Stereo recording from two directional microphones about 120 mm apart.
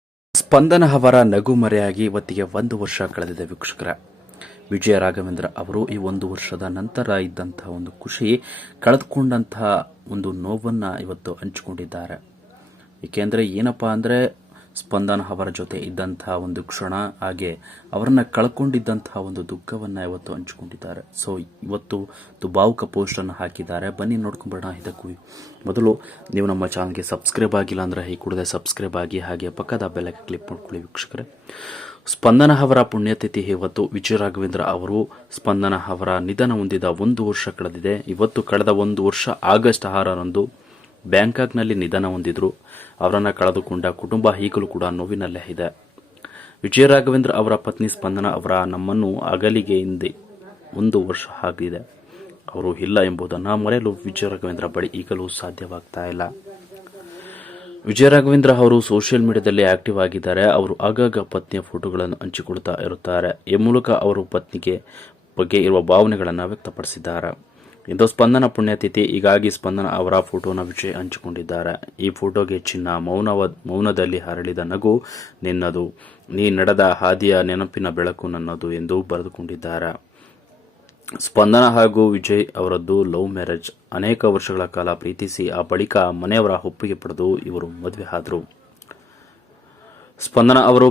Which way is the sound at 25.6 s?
20° right (ahead or behind).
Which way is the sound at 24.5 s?
10° right (ahead or behind).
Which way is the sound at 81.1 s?
20° left (ahead or behind).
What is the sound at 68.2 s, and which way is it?
Speech, 15° left (ahead or behind).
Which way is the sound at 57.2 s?
15° left (ahead or behind).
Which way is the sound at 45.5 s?
10° left (ahead or behind).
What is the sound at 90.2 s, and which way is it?
Speech, 20° left (ahead or behind).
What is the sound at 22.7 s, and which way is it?
Speech, 20° right (ahead or behind).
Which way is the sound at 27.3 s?
Centre (ahead or behind).